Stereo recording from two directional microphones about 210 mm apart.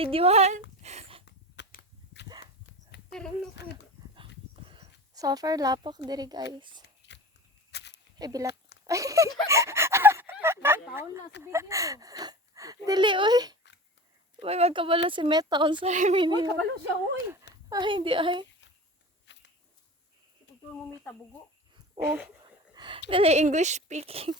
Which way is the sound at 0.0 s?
25° right (ahead or behind).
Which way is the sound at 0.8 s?
30° right (ahead or behind).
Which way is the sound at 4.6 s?
25° right (ahead or behind).